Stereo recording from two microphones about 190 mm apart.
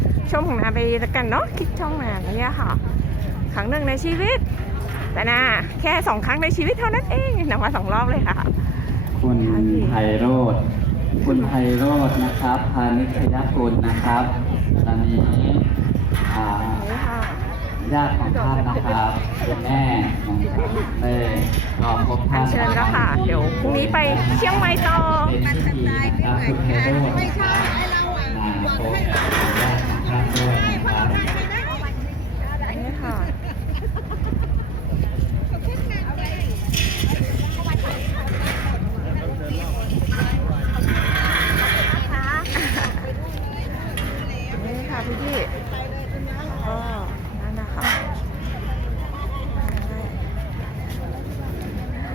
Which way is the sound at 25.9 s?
50° left (ahead or behind).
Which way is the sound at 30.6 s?
55° left (ahead or behind).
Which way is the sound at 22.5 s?
15° left (ahead or behind).